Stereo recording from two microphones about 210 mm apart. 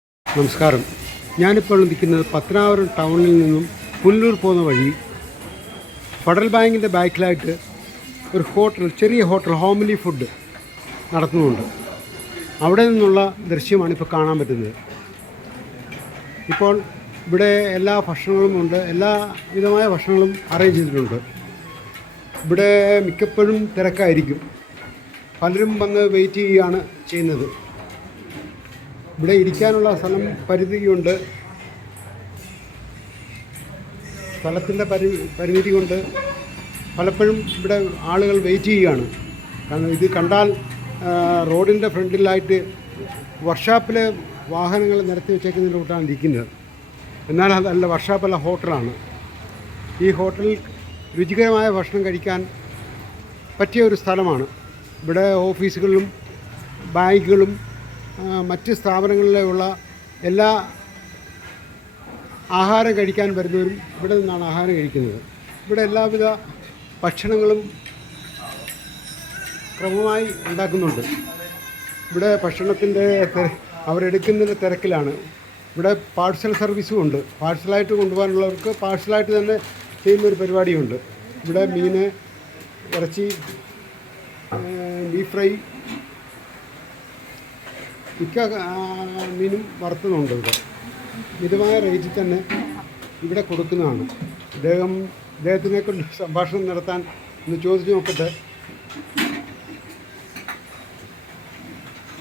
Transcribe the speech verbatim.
നമസ്കാരം. ഞാനിപ്പോൾ നിൽക്കുന്നത് പത്തനാപുരം ടൗണിൽ നിന്നും പുല്ലൂർ പോകുന്ന വഴി ഫെഡറൽ ബാങ്കിൻ്റെ ബാക്കിലായിട്ട് ഒരു ഹോട്ടൽ, ചെറിയ ഹോട്ടൽ, ഹോംലി ഫുഡ് നടത്തുന്നുണ്ട്. അവിടെ നിന്നുള്ള ദൃശ്യമാണ് ഇപ്പോൾ കാണാൻ പറ്റുന്നത്. ഇപ്പോൾ ഇവിടെ എല്ലാ ഭക്ഷണങ്ങളും ഉണ്ട്, എല്ലാ വിധമായ ഭക്ഷണങ്ങളും അറേഞ്ച് ചെയ്തിട്ടുണ്ട്. ഇവിടെ മിക്കപ്പോഴും തിരക്കായിരിക്കും. പലരും വന്ന് വെയിറ്റ് ചെയ്യുകയാണ് ചെയ്യുന്നത്. ഇവിടെ ഇരിക്കാനുള്ള സ്ഥലം പരിധിയുണ്ട്. സ്ഥലത്തിൻ്റെ പരി പരിമിതി കൊണ്ട് പലപ്പോഴും ഇവിടെ ആളുകൾ വെയിറ്റ് ചെയ്യുകയാണ്. കാരണം ഇത് കണ്ടാൽ റോഡിൻ്റെ ഫ്രണ്ടിലായിട്ട് വർക്ക്ഷോപ്പിലെ വാഹനങ്ങൾ നിരത്തി വെച്ചേക്കുന്നതിൻ്റെ കൂട്ടാണ് ഇരിക്കുന്നത്. എന്നാൽ അതല്ല, വർക്ക്ഷോപ്പല്ല, ഹോട്ടലാണ്. ഈ ഹോട്ടലിൽ രുചികരമായ ഭക്ഷണം കഴിക്കാൻ പറ്റിയ ഒരു സ്ഥലമാണ്. ഇവിടെ ഓഫീസുകളിലും ബാങ്കുകളും മറ്റ് സ്ഥാപനങ്ങളിലുള്ള എല്ലാ ആഹാരം കഴിക്കാൻ വരുന്നവരും ഇവിടെ നിന്നാണ് ആഹാരം കഴിക്കുന്നത്. ഇവിടെ എല്ലാവിധ ഭക്ഷണങ്ങളും ക്രമമായി ഉണ്ടാക്കുന്നുണ്ട്. ഇവിടെ ഭക്ഷണത്തിൻ്റെ അവരെടുക്കുന്നതിൻ്റെ തിരക്കിലാണ്. ഇവിടെ പാഴ്സൽ സർവീസും ഉണ്ട്. പാഴ്സലായിട്ട് കൊണ്ടുപോകാനുള്ളവർക്ക് പാഴ്സലായിട്ട് തന്നെ ചെയ്യുന്നൊരു പരിപാടിയുണ്ട്. ഇവിടെ മീൻ, ഇറച്ചി, ബീഫ് ഫ്രൈ, മിക്ക മീനും വറുത്തുന്നുണ്ട്. ഇവിടെ മിതമായ റേറ്റിൽ തന്നെ ഇവിടെ കൊടുക്കുന്നതാണ്. ഇദ്ദേഹം ഇദ്ദേഹത്തിനെ കൊണ്ട് സംഭാഷണം നടത്താൻ ഒന്ന് ചോദിച്ചു നോക്കട്ടെ.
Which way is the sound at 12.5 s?
Centre (ahead or behind).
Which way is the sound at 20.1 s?
30° left (ahead or behind).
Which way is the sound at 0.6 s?
Centre (ahead or behind).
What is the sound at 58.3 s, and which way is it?
Speech, 20° left (ahead or behind).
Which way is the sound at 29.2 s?
15° left (ahead or behind).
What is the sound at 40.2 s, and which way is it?
Speech, 5° left (ahead or behind).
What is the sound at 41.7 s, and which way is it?
Speech, 5° left (ahead or behind).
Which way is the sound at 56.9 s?
5° left (ahead or behind).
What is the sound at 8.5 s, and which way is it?
Speech, 5° left (ahead or behind).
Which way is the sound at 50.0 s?
10° right (ahead or behind).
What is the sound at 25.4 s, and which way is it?
A man's voice, 10° left (ahead or behind).